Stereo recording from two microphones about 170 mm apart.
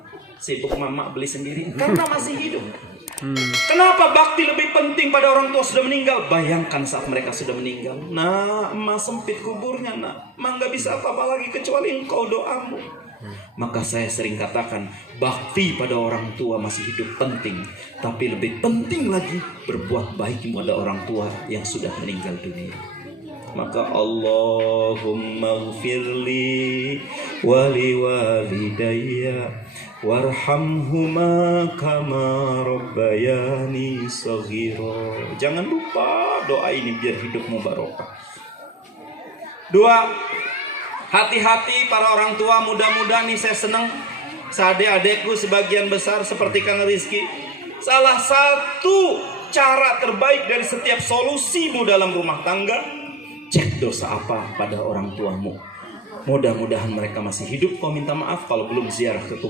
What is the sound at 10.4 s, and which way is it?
A man's voice, 65° left (ahead or behind).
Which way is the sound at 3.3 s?
Centre (ahead or behind).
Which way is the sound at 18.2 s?
65° left (ahead or behind).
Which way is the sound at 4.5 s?
65° left (ahead or behind).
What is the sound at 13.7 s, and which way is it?
A man's voice, 65° left (ahead or behind).